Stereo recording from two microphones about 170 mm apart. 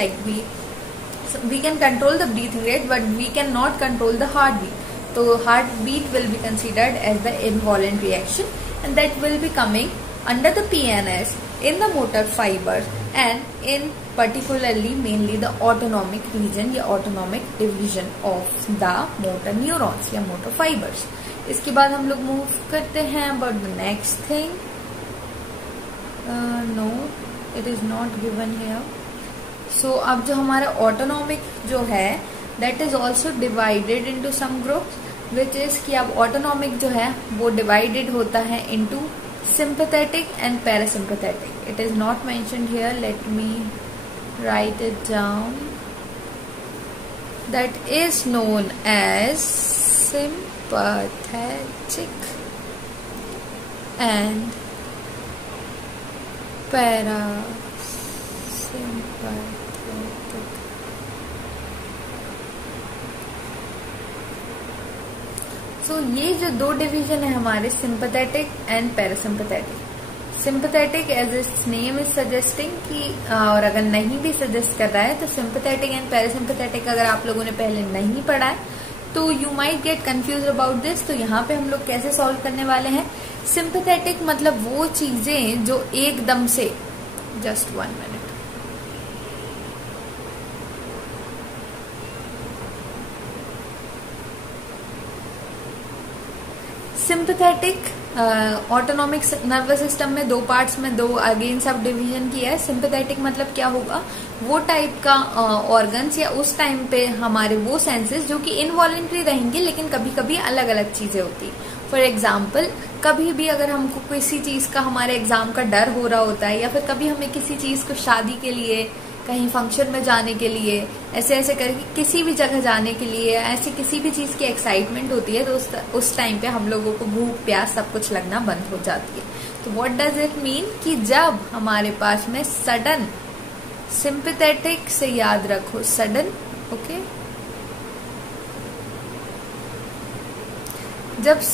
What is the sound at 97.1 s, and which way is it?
A woman's voice, centre (ahead or behind).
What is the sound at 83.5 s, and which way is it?
A woman's voice, centre (ahead or behind).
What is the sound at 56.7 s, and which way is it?
A woman's voice, centre (ahead or behind).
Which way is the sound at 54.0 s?
Centre (ahead or behind).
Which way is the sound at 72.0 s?
10° left (ahead or behind).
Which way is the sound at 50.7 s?
Centre (ahead or behind).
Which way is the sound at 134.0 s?
Centre (ahead or behind).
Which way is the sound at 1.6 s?
5° left (ahead or behind).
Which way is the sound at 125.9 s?
Centre (ahead or behind).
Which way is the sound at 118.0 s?
Centre (ahead or behind).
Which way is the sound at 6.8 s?
5° left (ahead or behind).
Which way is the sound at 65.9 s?
10° left (ahead or behind).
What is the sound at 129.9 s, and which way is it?
A woman's voice, 5° left (ahead or behind).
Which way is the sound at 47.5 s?
Centre (ahead or behind).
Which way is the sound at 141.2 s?
Centre (ahead or behind).